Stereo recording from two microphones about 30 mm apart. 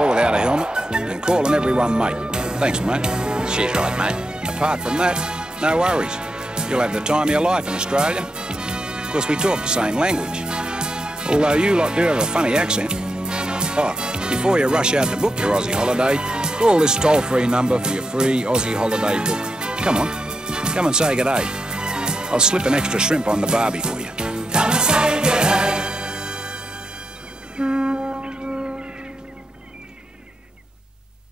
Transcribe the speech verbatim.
without a helmet and calling everyone mate. Thanks, mate. She's right, mate. Apart from that, no worries. You'll have the time of your life in Australia. Of course, we talk the same language. Although you lot do have a funny accent. Oh, before you rush out to book your Aussie holiday, call this toll-free number for your free Aussie holiday book. Come on, come and say g'day. I'll slip an extra shrimp on the barbie for you. Come and say g'day.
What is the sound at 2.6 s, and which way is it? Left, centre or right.
Speech, right.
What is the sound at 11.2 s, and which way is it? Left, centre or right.
Speech, right.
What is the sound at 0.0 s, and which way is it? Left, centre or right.
Music, right.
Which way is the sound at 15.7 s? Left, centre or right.
Right.